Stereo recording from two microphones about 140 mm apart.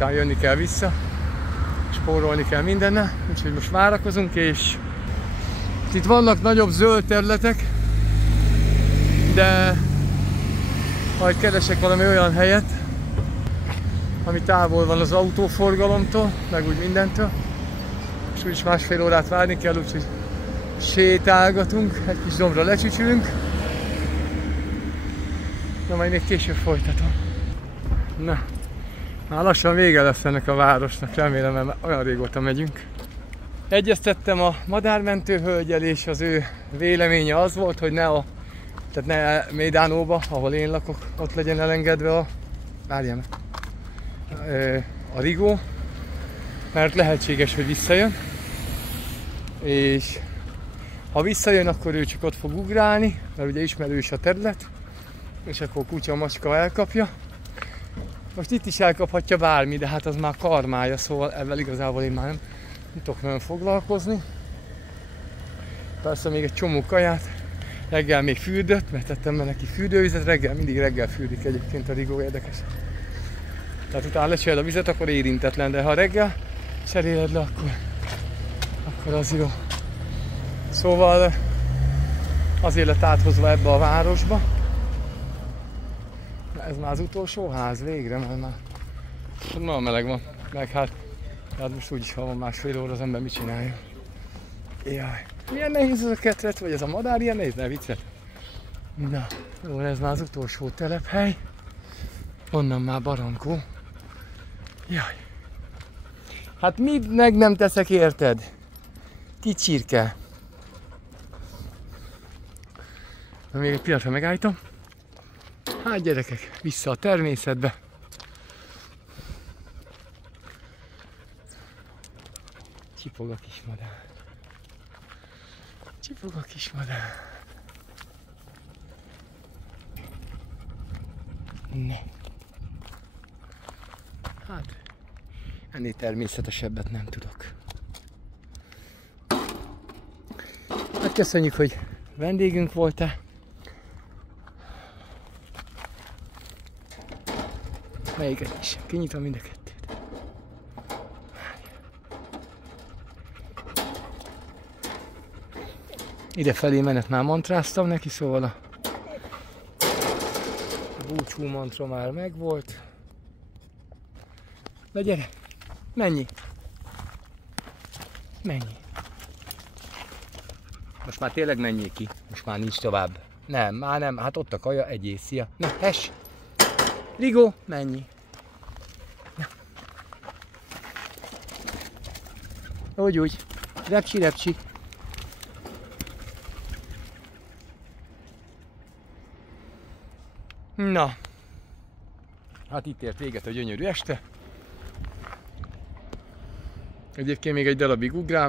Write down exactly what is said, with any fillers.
Jönni kell vissza, spórolni kell mindennel, úgyhogy most várakozunk, és itt vannak nagyobb zöld területek, de majd keresek valami olyan helyet, ami távol van az autóforgalomtól, meg úgy mindentől, és úgyis másfél órát várni kell, úgyhogy sétálgatunk, egy kis dombra lecsücsülünk, de majd még később folytatom. Na, már lassan vége lesz ennek a városnak, remélem, mert olyan régóta megyünk. Egyeztettem a madármentő hölgyel, és az ő véleménye az volt, hogy ne a tehát ne Médánóba, ahol én lakok, ott legyen elengedve a, várjál meg, a rigó, mert lehetséges, hogy visszajön, és ha visszajön, akkor ő csak ott fog ugrálni, mert ugye ismerős a terület, és akkor kutya, macska elkapja. Most itt is elkaphatja bármi, de hát az már karmája, szóval ezzel igazából én már nem, nem tudok nagyon foglalkozni. Persze még egy csomó kaját, reggel még fürdött, mert tettem be neki fürdővizet, reggel, mindig reggel fürdik egyébként a rigó, érdekes. Tehát utána lecseréled a vizet, akkor érintetlen, de ha reggel cseréled le, akkor, akkor az jó. Szóval azért lett áthozva ebbe a városba. Ez már az utolsó ház, végre, mert már nagyon meleg van, meg hát, hát most úgyis, ha van másfél óra, az ember mit csinálja. Jaj, milyen nehéz ez a ketrecz, vagy ez a madár ilyen nehéz, ne viccet. Na, jó, ez már az utolsó telephely, onnan már Barankó. Jaj, hát mit meg nem teszek érted? Kicsirke. Na, még egy pillanatra megállítom. Hát gyerekek, vissza a természetbe. Csipog a kismadár. Csipog a kismadár. Na. Hát, ennél természetesebbet nem tudok. Hát köszönjük, hogy vendégünk voltál. Melyiket is. Kinyitom mind a kettőt. Ide felé menet már mantráztam neki, szóval a búcsú mantra már megvolt. Na gyere, menjél! Menjél! Most már tényleg menjél ki, most már nincs tovább. Nem, már nem, hát ott a kaja, egyél, szia. Na, hess! Rigó, menjél! Na. Úgy, úgy. Repcsi, repcsi. Na. Hát itt ért véget a gyönyörű este. Egyébként még egy darabig ugrál.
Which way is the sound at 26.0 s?
20° left (ahead or behind).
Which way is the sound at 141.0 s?
30° left (ahead or behind).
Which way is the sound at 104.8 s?
15° left (ahead or behind).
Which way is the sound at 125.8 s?
5° left (ahead or behind).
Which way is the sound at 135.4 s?
20° left (ahead or behind).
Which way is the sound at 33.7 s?
5° left (ahead or behind).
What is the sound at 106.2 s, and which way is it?
Speech, 45° left (ahead or behind).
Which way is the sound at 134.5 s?
10° left (ahead or behind).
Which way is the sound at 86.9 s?
25° left (ahead or behind).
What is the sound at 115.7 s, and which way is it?
Speech, 5° left (ahead or behind).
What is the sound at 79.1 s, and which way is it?
Speech, 15° left (ahead or behind).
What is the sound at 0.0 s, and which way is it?
Speech, 15° left (ahead or behind).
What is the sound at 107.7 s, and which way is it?
Speech, 10° left (ahead or behind).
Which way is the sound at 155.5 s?
55° left (ahead or behind).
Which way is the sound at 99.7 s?
5° left (ahead or behind).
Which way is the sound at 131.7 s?
50° left (ahead or behind).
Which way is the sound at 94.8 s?
20° left (ahead or behind).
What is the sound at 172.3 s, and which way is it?
Speech, 5° left (ahead or behind).